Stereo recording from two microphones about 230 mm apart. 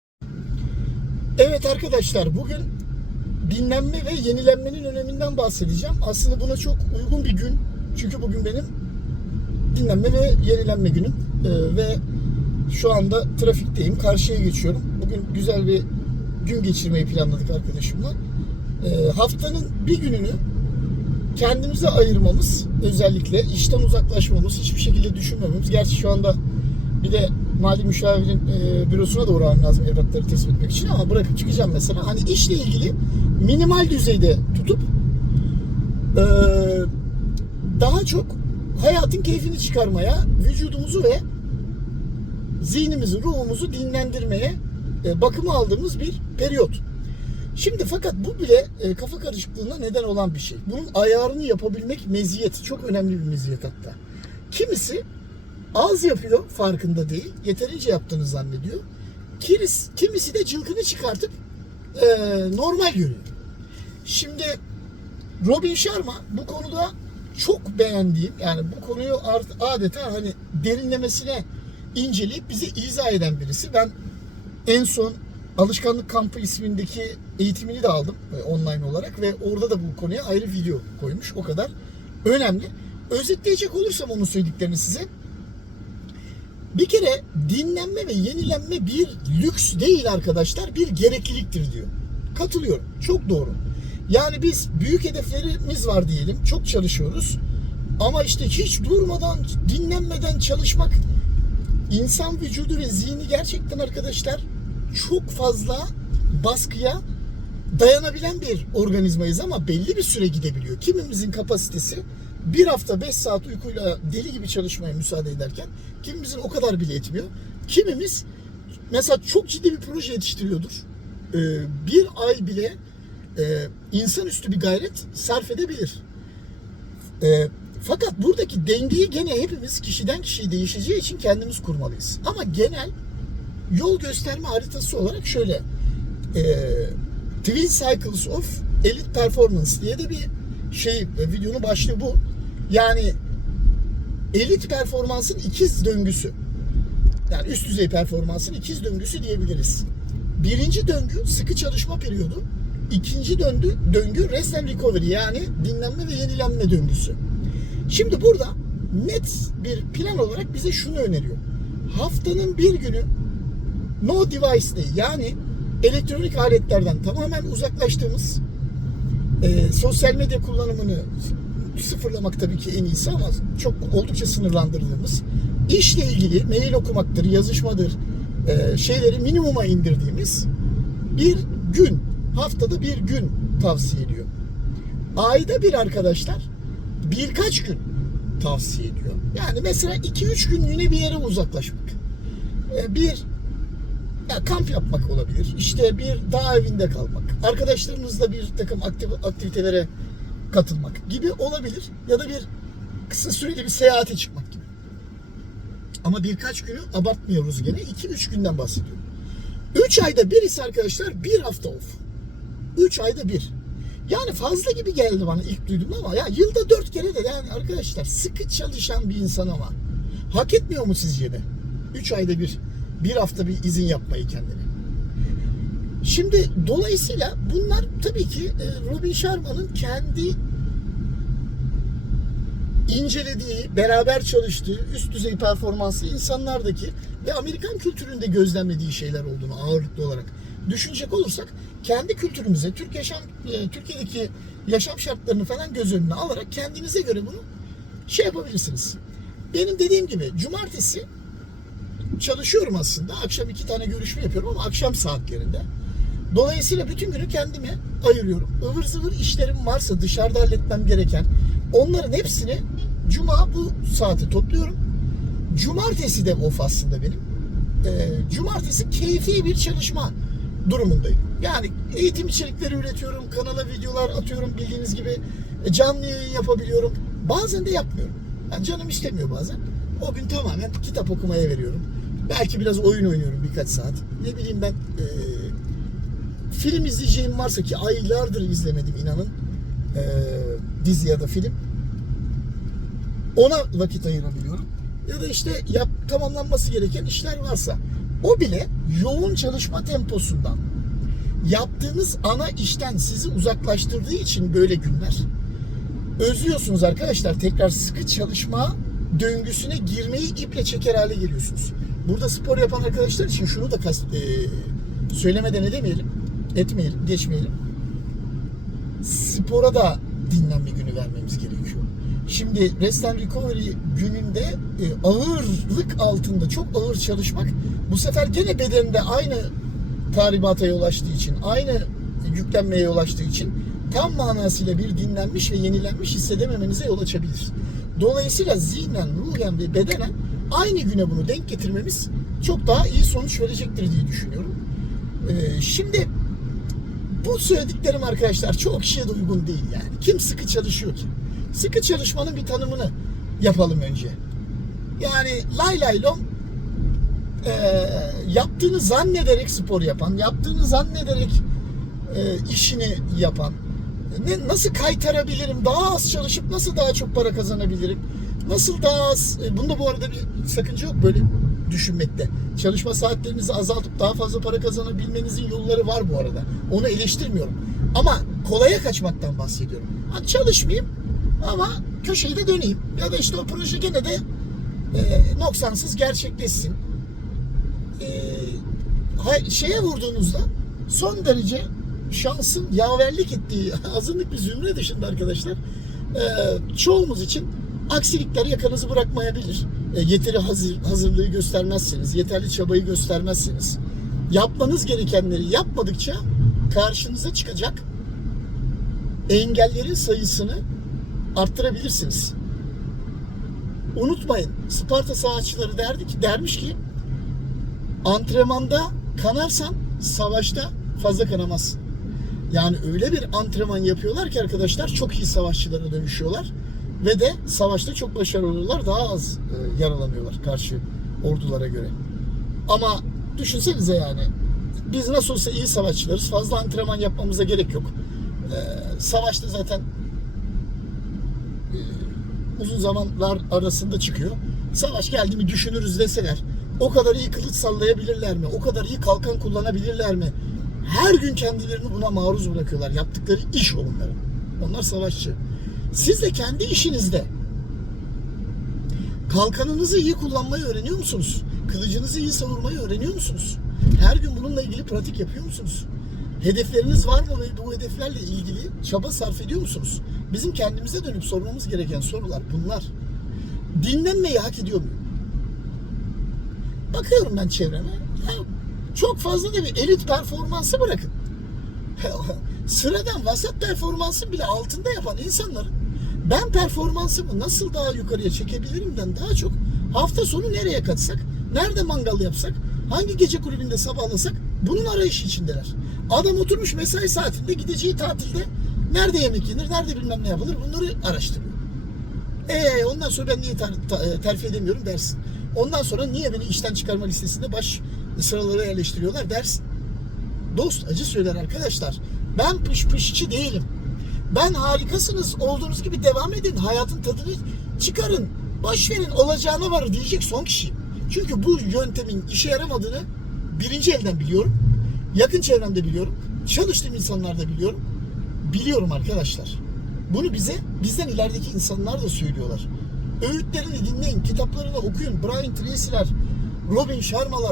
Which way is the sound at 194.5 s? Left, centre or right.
Centre.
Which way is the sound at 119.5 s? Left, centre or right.
Centre.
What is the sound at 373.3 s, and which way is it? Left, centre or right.
Speech, centre.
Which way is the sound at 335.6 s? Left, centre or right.
Centre.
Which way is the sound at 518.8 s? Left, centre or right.
Centre.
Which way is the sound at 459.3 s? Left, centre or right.
Centre.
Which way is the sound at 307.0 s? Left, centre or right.
Centre.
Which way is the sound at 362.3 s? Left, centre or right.
Centre.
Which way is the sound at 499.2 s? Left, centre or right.
Centre.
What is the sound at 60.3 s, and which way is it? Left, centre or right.
Speech, centre.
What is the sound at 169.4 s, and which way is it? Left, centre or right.
Speech, centre.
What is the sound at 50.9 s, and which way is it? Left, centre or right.
Speech, centre.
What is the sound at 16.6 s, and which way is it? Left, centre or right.
Speech, centre.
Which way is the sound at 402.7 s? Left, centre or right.
Centre.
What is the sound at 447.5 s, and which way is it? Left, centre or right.
A man's voice, centre.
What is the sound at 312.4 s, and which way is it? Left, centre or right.
Speech, centre.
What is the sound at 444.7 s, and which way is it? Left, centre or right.
Speech, centre.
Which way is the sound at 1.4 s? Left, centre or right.
Centre.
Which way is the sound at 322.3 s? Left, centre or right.
Centre.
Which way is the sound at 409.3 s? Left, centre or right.
Centre.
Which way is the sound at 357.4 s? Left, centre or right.
Centre.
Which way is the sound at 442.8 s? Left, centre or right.
Centre.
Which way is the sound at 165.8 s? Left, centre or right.
Centre.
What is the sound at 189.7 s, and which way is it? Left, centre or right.
Speech, centre.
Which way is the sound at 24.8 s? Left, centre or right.
Centre.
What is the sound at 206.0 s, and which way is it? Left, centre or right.
Speech, centre.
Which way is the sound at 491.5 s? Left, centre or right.
Centre.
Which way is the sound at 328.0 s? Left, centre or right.
Centre.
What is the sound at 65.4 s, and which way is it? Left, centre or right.
Speech, centre.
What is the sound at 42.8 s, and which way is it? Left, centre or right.
Speech, centre.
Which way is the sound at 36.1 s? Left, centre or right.
Centre.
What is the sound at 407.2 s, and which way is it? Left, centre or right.
Speech, centre.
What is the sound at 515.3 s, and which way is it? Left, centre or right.
Speech, centre.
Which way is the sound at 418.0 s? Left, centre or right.
Centre.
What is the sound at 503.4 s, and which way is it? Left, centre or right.
Speech, centre.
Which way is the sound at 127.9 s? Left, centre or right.
Centre.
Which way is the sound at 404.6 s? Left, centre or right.
Centre.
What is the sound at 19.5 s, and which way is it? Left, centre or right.
Speech, centre.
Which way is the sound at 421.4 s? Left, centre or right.
Centre.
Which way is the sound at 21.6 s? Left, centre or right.
Centre.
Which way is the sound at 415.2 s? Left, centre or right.
Centre.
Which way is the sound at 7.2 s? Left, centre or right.
Centre.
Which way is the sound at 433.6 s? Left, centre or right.
Centre.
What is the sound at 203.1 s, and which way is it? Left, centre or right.
Speech, centre.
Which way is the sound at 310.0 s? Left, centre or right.
Centre.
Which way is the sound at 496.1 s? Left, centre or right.
Centre.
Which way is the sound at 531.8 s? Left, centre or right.
Centre.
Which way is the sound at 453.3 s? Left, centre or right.
Centre.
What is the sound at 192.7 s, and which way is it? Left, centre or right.
Speech, centre.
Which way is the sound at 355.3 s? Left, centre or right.
Centre.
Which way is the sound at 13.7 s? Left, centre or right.
Centre.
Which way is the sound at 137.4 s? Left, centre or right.
Centre.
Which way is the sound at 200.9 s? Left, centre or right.
Centre.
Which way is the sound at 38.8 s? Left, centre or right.
Centre.